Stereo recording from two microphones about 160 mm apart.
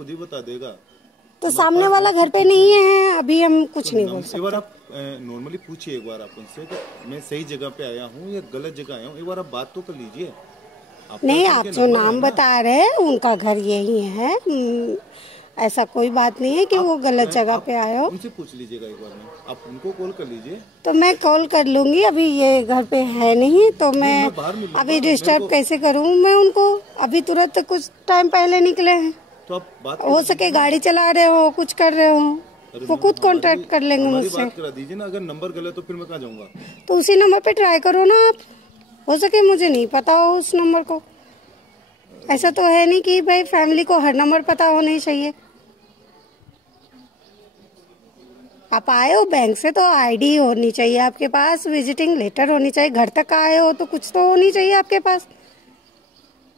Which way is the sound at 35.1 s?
10° left (ahead or behind).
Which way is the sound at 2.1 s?
40° left (ahead or behind).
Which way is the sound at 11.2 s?
45° left (ahead or behind).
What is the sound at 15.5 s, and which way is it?
Speech, 45° left (ahead or behind).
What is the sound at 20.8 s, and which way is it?
A woman's voice, 50° left (ahead or behind).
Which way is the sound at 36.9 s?
55° left (ahead or behind).